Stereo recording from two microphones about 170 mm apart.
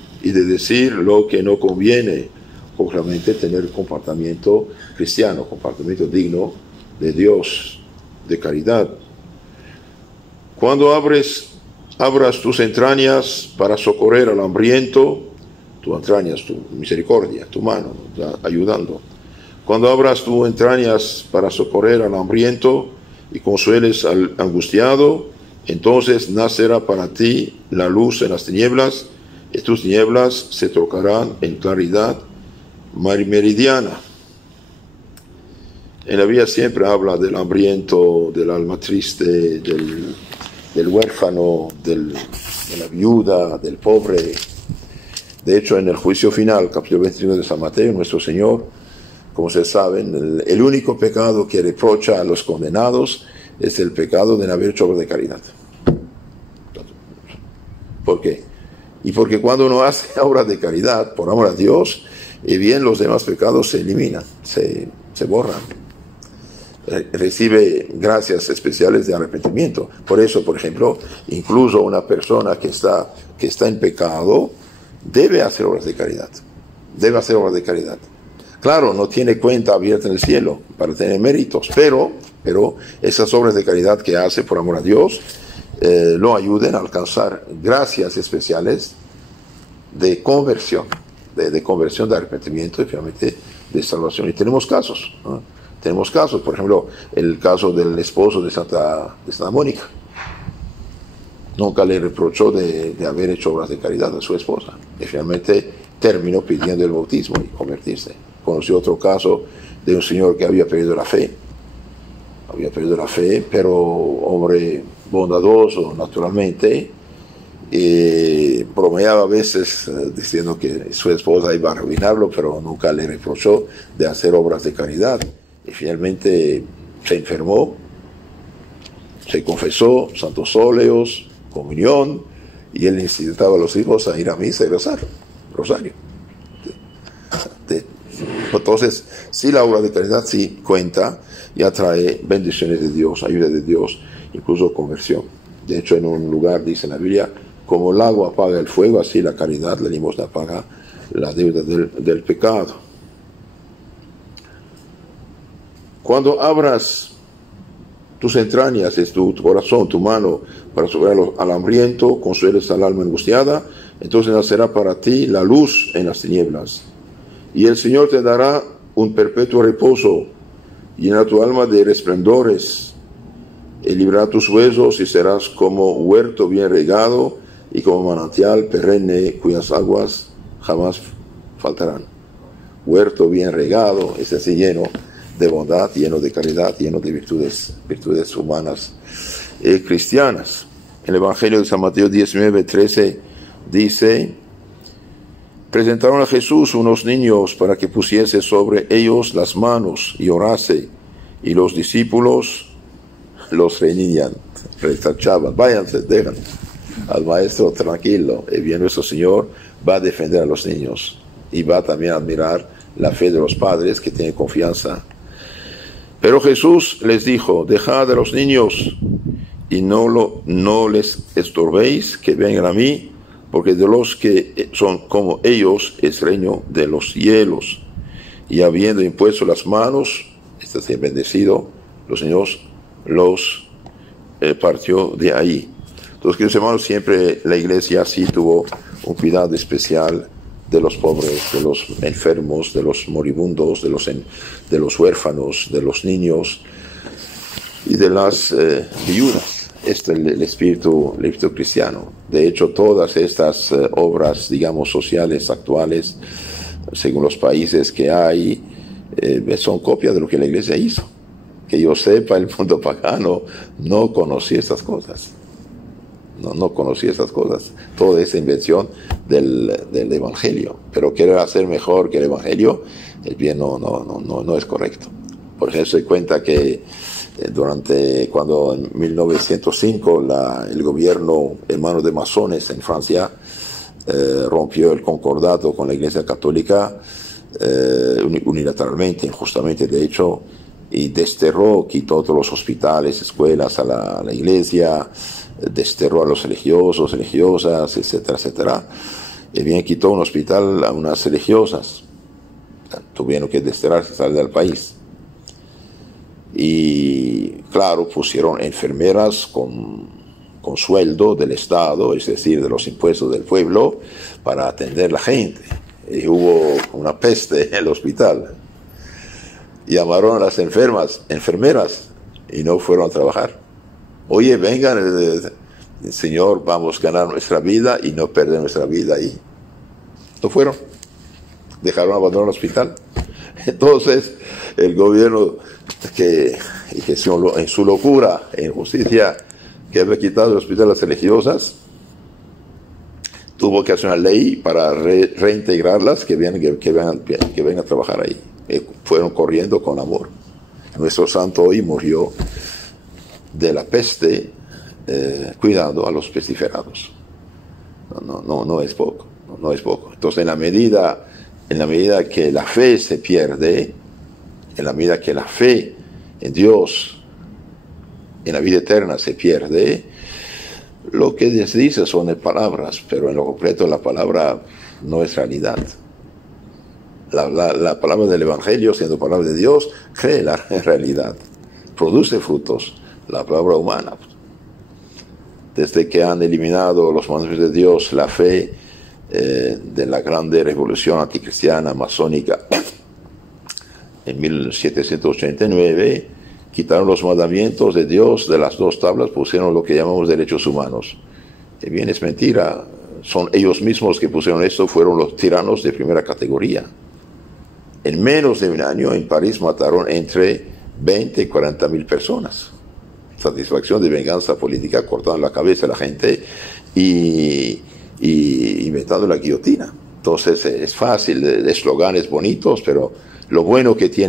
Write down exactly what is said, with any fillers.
y de decir lo que no conviene, o realmente tener comportamiento cristiano, comportamiento digno de Dios, de caridad. Cuando abres, abras tus entrañas para socorrer al hambriento, tus entrañas, tu misericordia, tu mano, ayudando. Cuando abras tus entrañas para socorrer al hambriento y consueles al angustiado, entonces nacerá para ti la luz en las tinieblas, y tus tinieblas se trocarán en claridad meridiana. En la Biblia siempre habla del hambriento, del alma triste, del, del huérfano, del, de la viuda, del pobre. De hecho, en el juicio final, capítulo veintiuno de San Mateo, nuestro Señor, como ustedes saben, el, el único pecado que reprocha a los condenados es el pecado de no haber hecho obra de caridad. ¿Por qué? Y porque cuando uno hace obra de caridad, por amor a Dios, y bien los demás pecados se eliminan, se, se borran. Recibe gracias especiales de arrepentimiento. Por eso, por ejemplo, incluso una persona que está, que está en pecado debe hacer obras de caridad. Debe hacer obras de caridad. Claro, no tiene cuenta abierta en el cielo para tener méritos, pero, pero esas obras de caridad que hace por amor a Dios eh, lo ayuden a alcanzar gracias especiales de conversión, de, de conversión, de arrepentimiento y finalmente de salvación. Y tenemos casos, ¿no? Tenemos casos, por ejemplo, el caso del esposo de Santa, de Santa Mónica. Nunca le reprochó de, de haber hecho obras de caridad a su esposa. Y finalmente terminó pidiendo el bautismo y convertirse. Conocí otro caso de un señor que había perdido la fe. Había perdido la fe, pero hombre bondadoso naturalmente. Y bromeaba a veces eh, diciendo que su esposa iba a arruinarlo, pero nunca le reprochó de hacer obras de caridad. Y finalmente se enfermó, se confesó, santos óleos, comunión, y él incitaba a los hijos a ir a misa y rezar, rosario. Entonces, sí, la obra de caridad sí cuenta y atrae bendiciones de Dios, ayuda de Dios, incluso conversión. De hecho, en un lugar dice en la Biblia, como el agua apaga el fuego, así la caridad, la limosna apaga la deuda del, del pecado. Cuando abras tus entrañas, es tu, tu corazón, tu mano, para socorrer al hambriento, consueles al alma angustiada, entonces nacerá para ti la luz en las tinieblas. Y el Señor te dará un perpetuo reposo, llenará tu alma de resplendores, y librará tus huesos, y serás como huerto bien regado, y como manantial perenne, cuyas aguas jamás faltarán. Huerto bien regado, es decir, lleno de bondad, lleno de caridad, lleno de virtudes, virtudes humanas eh, cristianas. En el Evangelio de San Mateo diecinueve, trece dice: presentaron a Jesús unos niños para que pusiese sobre ellos las manos y orase, y los discípulos los reñían, retachaban, váyanse, dejan al maestro tranquilo. Y bien, nuestro Señor va a defender a los niños y va también a admirar la fe de los padres que tienen confianza Pero Jesús les dijo: dejad a los niños y no, lo, no les estorbéis, que vengan a mí, porque de los que son como ellos es el reino de los cielos. Y habiendo impuesto las manos, es decir, bendecido los niños, los eh, partió de ahí. Entonces, queridos hermanos, siempre la iglesia sí tuvo un cuidado especial de los pobres, de los enfermos, de los moribundos, de los, en, de los huérfanos, de los niños y de las eh, viudas. Este es el, el, espíritu, el espíritu cristiano. De hecho, todas estas eh, obras, digamos, sociales actuales, según los países que hay, eh, son copias de lo que la iglesia hizo. Que yo sepa, el mundo pagano no conocía estas cosas. No, no conocía estas cosas. Toda esa invención del, del Evangelio. Pero querer hacer mejor que el Evangelio, el bien no, no, no, no, no es correcto. Por ejemplo, se cuenta que durante, cuando en mil novecientos cinco la, el gobierno en manos de masones en Francia eh, rompió el concordato con la Iglesia Católica eh, unilateralmente, injustamente de hecho, y desterró, quitó todos los hospitales, escuelas a la, a la Iglesia, desterró a los religiosos, religiosas, etcétera, etcétera. Y bien, quitó un hospital a unas religiosas. Tuvieron que desterrarse, salir del país. Y claro, pusieron enfermeras con, con sueldo del Estado, es decir, de los impuestos del pueblo, para atender a la gente. Y hubo una peste en el hospital. Llamaron a las enfermas, enfermeras y no fueron a trabajar. Oye, vengan, el Señor, vamos a ganar nuestra vida y no perder nuestra vida ahí. No fueron. Dejaron abandonar el hospital. Entonces, el gobierno, que, que en su locura e injusticia, que había quitado el hospital a las religiosas, tuvo que hacer una ley para re, reintegrarlas, que vengan, que, que, vengan, que vengan a trabajar ahí. Eh, fueron corriendo con amor. Nuestro santo hoy murió de la peste eh, cuidando a los pestiferados. No, no, no, no es poco, no, no es poco. Entonces, en la medida, en la medida que la fe se pierde, en la medida que la fe en Dios, en la vida eterna se pierde, lo que les dice son palabras, pero en lo concreto la palabra no es realidad. La, la, la palabra del Evangelio, siendo palabra de Dios, cree la realidad, produce frutos. La palabra humana, desde que han eliminado los mandamientos de Dios, la fe eh, de la grande revolución anticristiana masónica en mil setecientos ochenta y nueve, quitaron los mandamientos de Dios de las dos tablas, pusieron lo que llamamos derechos humanos. Y bien, es mentira, son ellos mismos que pusieron esto, fueron los tiranos de primera categoría. En menos de un año en París mataron entre veinte y cuarenta mil personas. Satisfacción de venganza política, cortando la cabeza a la gente y, y inventando la guillotina. Entonces es fácil, eslóganes bonitos, pero lo bueno que tiene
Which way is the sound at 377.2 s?
10° right (ahead or behind).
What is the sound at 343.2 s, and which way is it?
Speech, 10° right (ahead or behind).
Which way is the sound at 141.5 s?
15° right (ahead or behind).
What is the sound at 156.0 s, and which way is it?
Speech, 10° right (ahead or behind).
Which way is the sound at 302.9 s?
10° right (ahead or behind).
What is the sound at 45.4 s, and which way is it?
Speech, 10° right (ahead or behind).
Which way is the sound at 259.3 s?
10° right (ahead or behind).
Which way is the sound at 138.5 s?
15° right (ahead or behind).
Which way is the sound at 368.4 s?
10° right (ahead or behind).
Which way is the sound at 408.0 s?
10° right (ahead or behind).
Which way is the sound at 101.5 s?
10° right (ahead or behind).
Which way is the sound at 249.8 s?
10° right (ahead or behind).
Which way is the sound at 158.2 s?
15° right (ahead or behind).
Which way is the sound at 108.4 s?
10° right (ahead or behind).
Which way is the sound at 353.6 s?
10° right (ahead or behind).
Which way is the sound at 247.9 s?
10° right (ahead or behind).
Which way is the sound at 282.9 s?
10° right (ahead or behind).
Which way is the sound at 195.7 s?
10° right (ahead or behind).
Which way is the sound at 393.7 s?
15° right (ahead or behind).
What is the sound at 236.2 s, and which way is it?
Speech, 15° right (ahead or behind).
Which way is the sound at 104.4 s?
10° right (ahead or behind).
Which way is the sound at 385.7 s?
10° right (ahead or behind).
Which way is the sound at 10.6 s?
5° left (ahead or behind).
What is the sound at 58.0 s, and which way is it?
Speech, 10° right (ahead or behind).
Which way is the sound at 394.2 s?
10° right (ahead or behind).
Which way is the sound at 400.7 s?
10° right (ahead or behind).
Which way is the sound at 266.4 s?
10° right (ahead or behind).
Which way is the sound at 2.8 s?
5° left (ahead or behind).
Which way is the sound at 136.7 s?
10° right (ahead or behind).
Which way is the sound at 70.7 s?
15° right (ahead or behind).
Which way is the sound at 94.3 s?
10° right (ahead or behind).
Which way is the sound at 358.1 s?
10° right (ahead or behind).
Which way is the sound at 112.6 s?
10° right (ahead or behind).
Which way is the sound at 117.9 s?
15° right (ahead or behind).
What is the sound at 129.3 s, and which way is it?
Speech, 10° right (ahead or behind).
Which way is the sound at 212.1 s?
15° right (ahead or behind).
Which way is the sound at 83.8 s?
Centre (ahead or behind).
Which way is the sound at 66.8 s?
15° right (ahead or behind).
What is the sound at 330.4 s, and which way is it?
Speech, 10° right (ahead or behind).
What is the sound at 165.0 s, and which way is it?
Speech, 10° right (ahead or behind).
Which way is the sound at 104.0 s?
Centre (ahead or behind).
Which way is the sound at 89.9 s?
15° right (ahead or behind).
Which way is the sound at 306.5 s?
10° right (ahead or behind).